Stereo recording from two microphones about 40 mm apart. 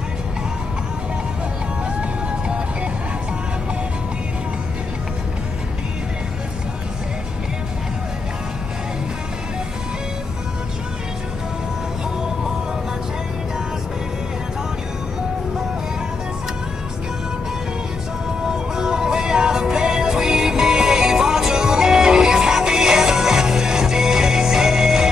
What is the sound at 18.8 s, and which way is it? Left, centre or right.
Music, centre.